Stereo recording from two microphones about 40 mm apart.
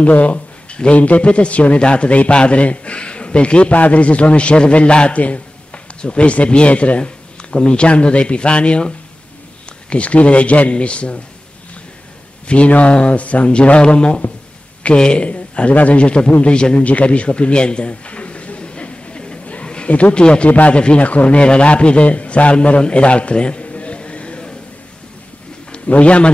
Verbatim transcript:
dell'interpretazione data dai padri, perché i padri si sono scervellati su queste pietre, cominciando da Epifanio, che scrive dei Gemmis, fino a San Girolamo, che arrivato a un certo punto dice non ci capisco più niente, e tutti gli altri padri fino a Cornelio Lapide, Salmeron ed altri. Lo chiama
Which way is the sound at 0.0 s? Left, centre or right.
Left.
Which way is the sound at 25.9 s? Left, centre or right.
Left.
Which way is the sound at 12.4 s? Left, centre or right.
Left.